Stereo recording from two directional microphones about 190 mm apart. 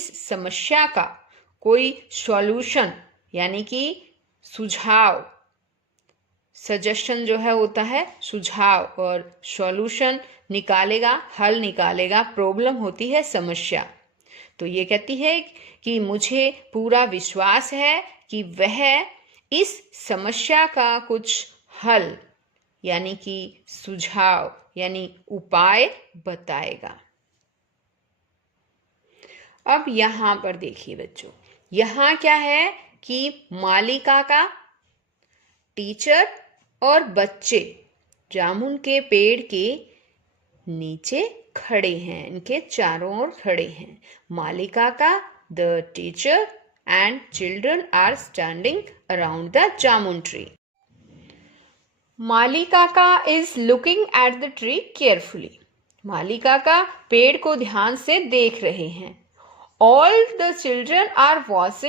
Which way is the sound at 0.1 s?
35° right (ahead or behind).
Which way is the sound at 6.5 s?
35° right (ahead or behind).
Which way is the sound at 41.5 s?
40° right (ahead or behind).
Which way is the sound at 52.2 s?
25° right (ahead or behind).